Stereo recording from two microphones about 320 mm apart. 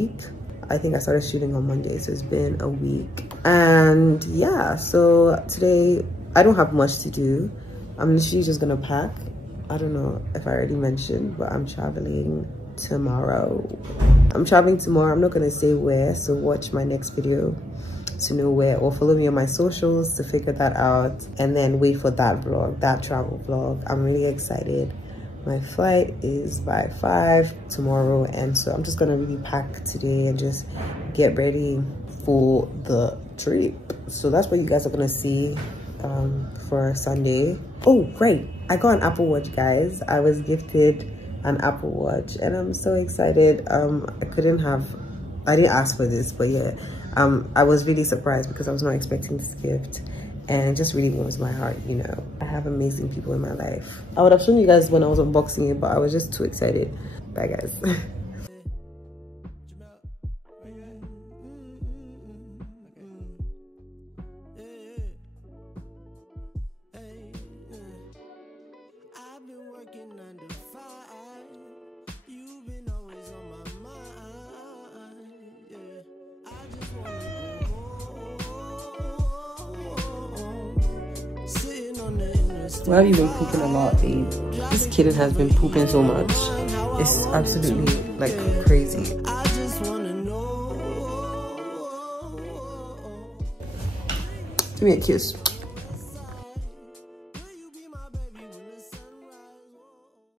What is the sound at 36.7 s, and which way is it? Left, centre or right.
Speech, centre.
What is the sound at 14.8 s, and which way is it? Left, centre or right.
Speech, centre.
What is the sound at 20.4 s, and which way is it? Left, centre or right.
Speech, centre.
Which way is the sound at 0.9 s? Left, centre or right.
Centre.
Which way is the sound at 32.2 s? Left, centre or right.
Centre.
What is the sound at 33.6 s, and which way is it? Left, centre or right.
Speech, centre.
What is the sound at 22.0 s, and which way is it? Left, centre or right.
Speech, centre.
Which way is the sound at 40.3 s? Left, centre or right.
Centre.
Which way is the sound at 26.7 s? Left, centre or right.
Centre.